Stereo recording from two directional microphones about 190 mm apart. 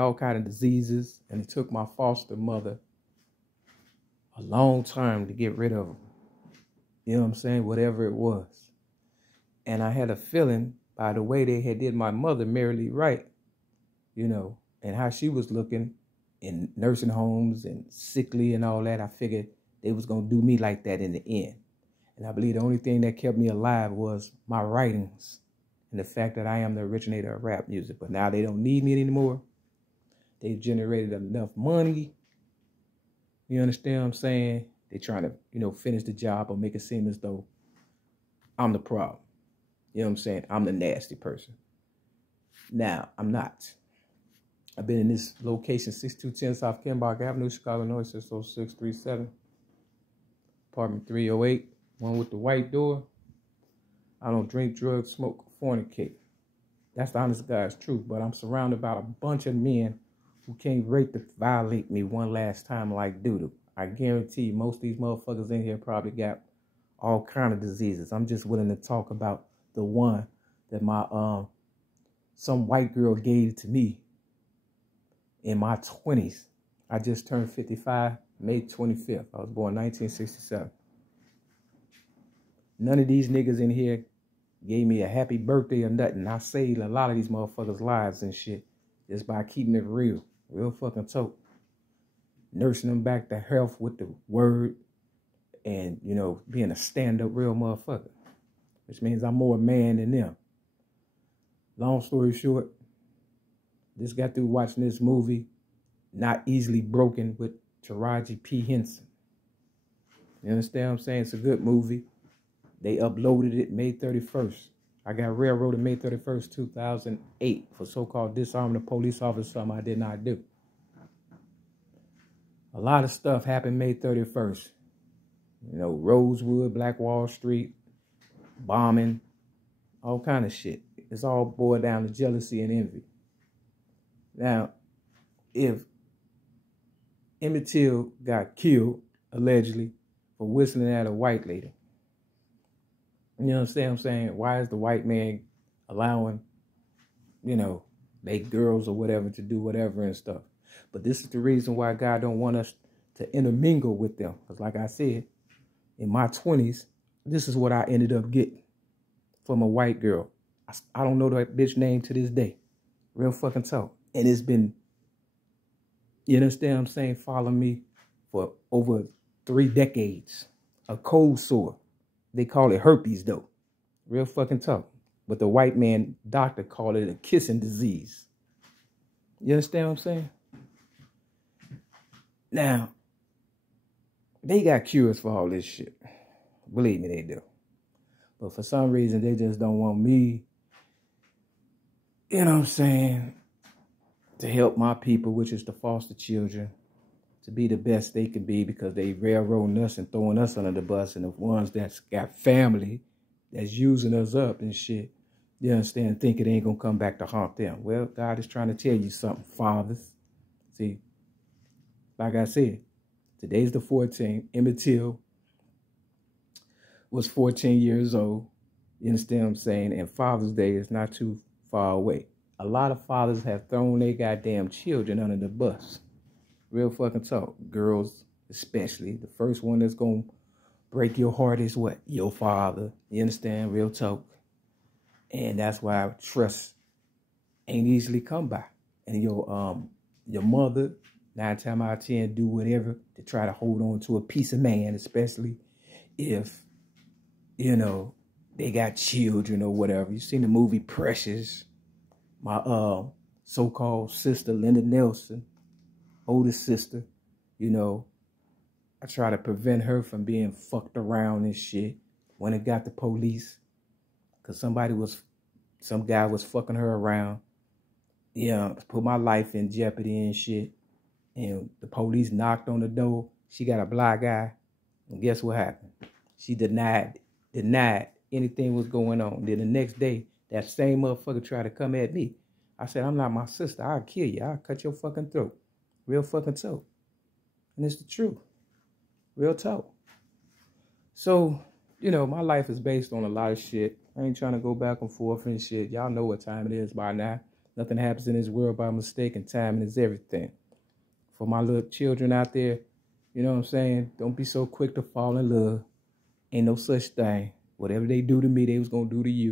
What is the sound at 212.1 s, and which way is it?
Speech, 5° right (ahead or behind).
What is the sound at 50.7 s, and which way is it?
Speech, 10° right (ahead or behind).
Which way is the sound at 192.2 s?
10° right (ahead or behind).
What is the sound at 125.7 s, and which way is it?
Speech, 15° right (ahead or behind).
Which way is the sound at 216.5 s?
10° right (ahead or behind).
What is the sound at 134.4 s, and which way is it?
Speech, 15° right (ahead or behind).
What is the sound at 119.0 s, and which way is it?
Speech, 10° right (ahead or behind).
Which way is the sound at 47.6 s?
15° right (ahead or behind).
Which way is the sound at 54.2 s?
10° right (ahead or behind).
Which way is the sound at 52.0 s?
25° right (ahead or behind).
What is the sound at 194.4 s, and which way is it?
Speech, 10° right (ahead or behind).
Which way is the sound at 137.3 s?
15° right (ahead or behind).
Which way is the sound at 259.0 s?
10° right (ahead or behind).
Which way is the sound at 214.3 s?
10° right (ahead or behind).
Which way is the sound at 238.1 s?
10° right (ahead or behind).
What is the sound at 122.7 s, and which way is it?
Speech, 10° right (ahead or behind).